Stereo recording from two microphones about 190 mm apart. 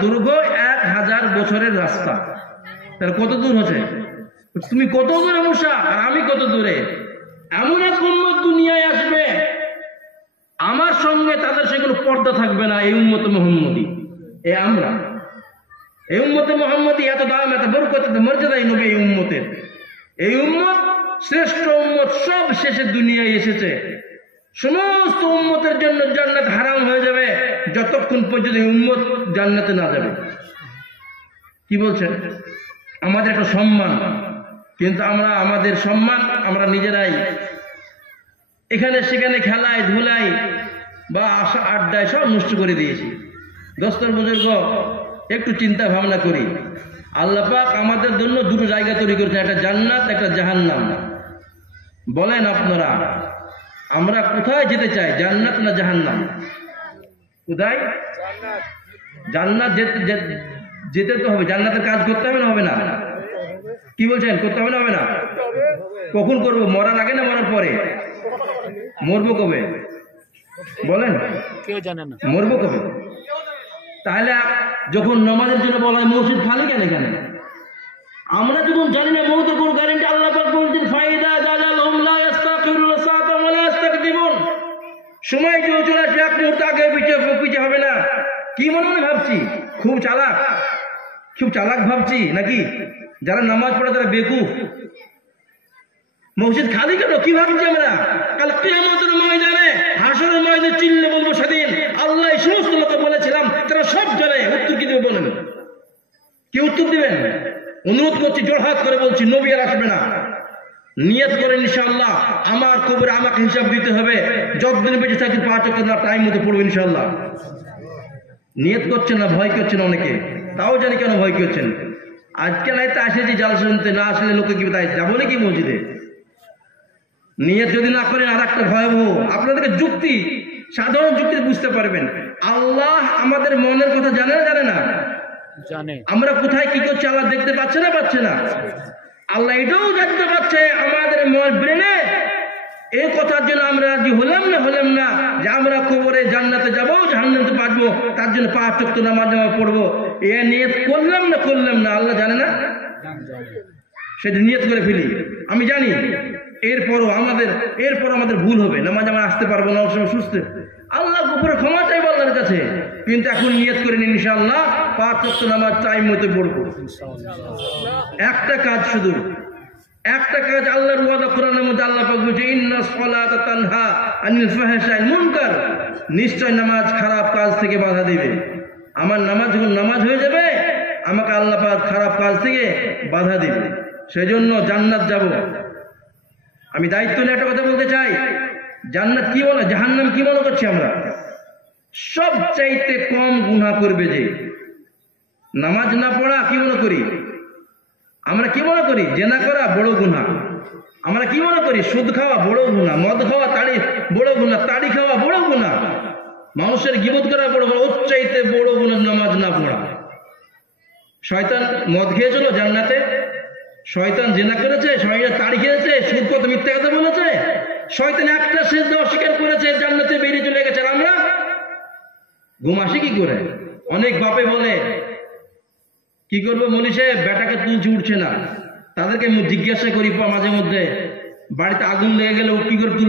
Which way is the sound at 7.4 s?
50° left (ahead or behind).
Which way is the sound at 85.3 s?
55° left (ahead or behind).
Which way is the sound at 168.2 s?
55° left (ahead or behind).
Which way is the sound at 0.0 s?
60° left (ahead or behind).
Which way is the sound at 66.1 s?
55° left (ahead or behind).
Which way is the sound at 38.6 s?
55° left (ahead or behind).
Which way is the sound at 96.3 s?
60° left (ahead or behind).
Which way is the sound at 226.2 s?
60° left (ahead or behind).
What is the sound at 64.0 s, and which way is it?
A man's voice, 55° left (ahead or behind).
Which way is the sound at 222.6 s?
60° left (ahead or behind).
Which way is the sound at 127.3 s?
55° left (ahead or behind).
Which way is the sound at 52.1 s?
60° left (ahead or behind).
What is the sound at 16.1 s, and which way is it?
A man's voice, 65° left (ahead or behind).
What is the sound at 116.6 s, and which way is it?
A man's voice, 60° left (ahead or behind).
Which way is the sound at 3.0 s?
60° left (ahead or behind).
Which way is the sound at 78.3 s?
35° left (ahead or behind).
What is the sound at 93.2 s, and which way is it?
A man's voice, 60° left (ahead or behind).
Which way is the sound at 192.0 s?
60° left (ahead or behind).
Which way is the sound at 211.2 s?
60° left (ahead or behind).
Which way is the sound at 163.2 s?
55° left (ahead or behind).